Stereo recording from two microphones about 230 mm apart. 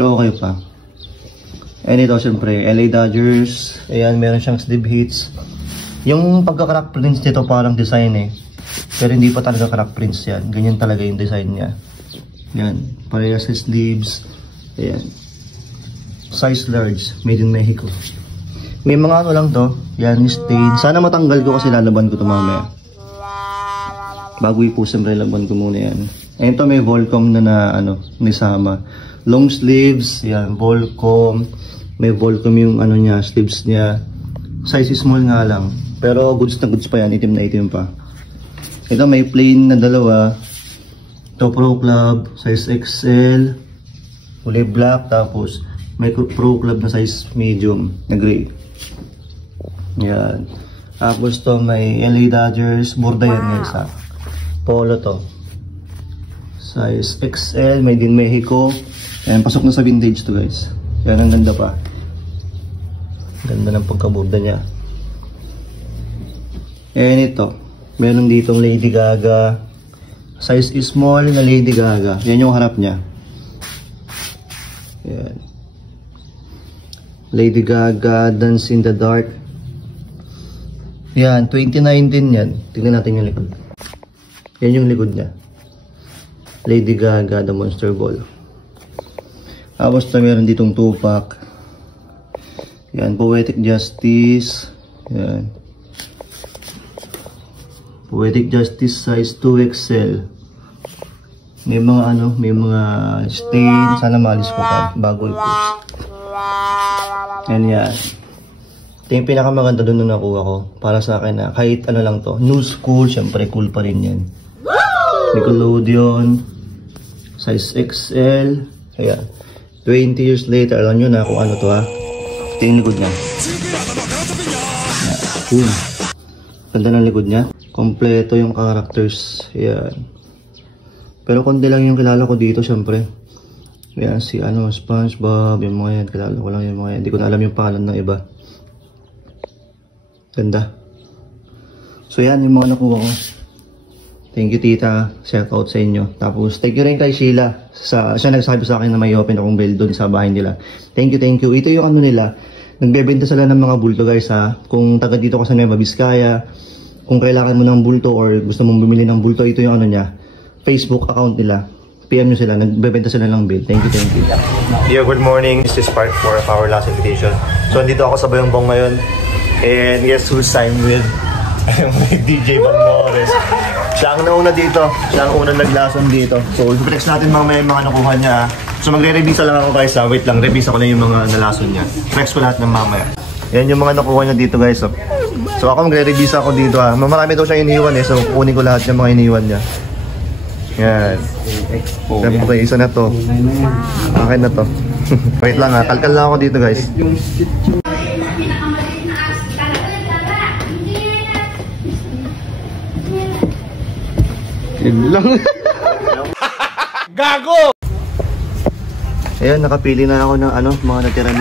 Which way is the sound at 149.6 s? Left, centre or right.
Right.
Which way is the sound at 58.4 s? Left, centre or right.
Right.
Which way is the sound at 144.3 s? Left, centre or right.
Right.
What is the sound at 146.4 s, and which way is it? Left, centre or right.
Speech, centre.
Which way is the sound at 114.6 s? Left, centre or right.
Centre.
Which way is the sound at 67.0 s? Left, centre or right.
Centre.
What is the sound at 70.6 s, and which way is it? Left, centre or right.
Speech, centre.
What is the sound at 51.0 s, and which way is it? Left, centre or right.
Speech, right.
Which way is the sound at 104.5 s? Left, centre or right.
Centre.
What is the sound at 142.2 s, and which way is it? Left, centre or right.
Speech, right.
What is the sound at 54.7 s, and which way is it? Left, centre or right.
Speech, right.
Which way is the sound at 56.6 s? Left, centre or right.
Centre.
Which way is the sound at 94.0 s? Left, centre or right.
Right.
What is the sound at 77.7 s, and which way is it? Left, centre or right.
Speech, centre.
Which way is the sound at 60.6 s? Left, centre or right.
Right.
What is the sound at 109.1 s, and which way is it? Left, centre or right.
Speech, right.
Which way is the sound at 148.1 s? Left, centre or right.
Centre.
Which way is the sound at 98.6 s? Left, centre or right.
Centre.